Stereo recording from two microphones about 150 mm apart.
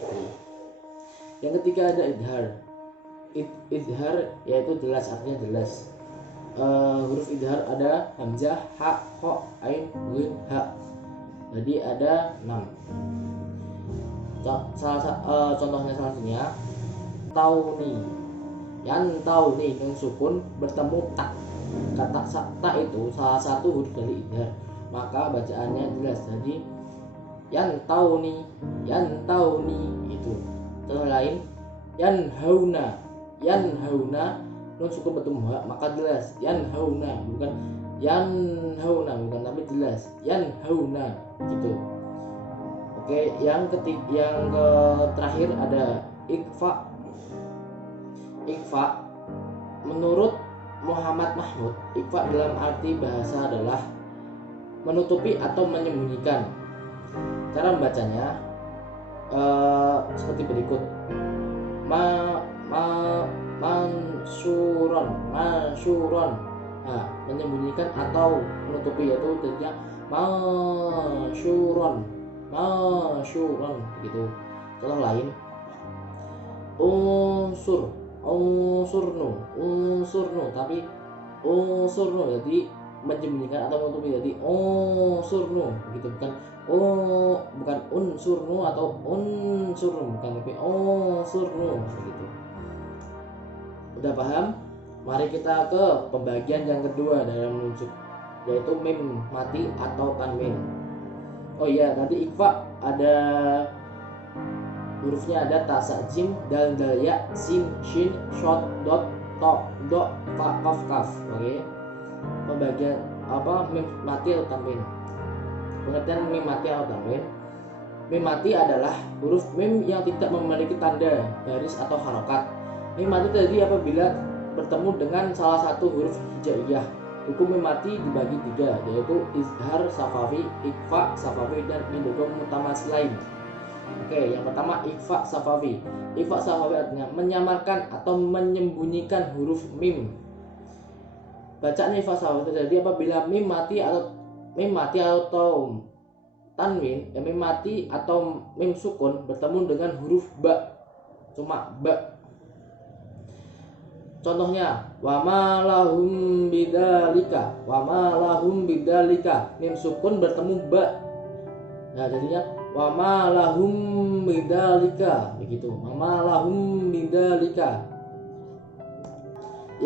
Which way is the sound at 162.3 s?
45° left (ahead or behind).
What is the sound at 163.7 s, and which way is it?
Speech, 50° left (ahead or behind).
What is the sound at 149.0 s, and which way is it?
Speech, 45° left (ahead or behind).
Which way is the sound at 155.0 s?
45° left (ahead or behind).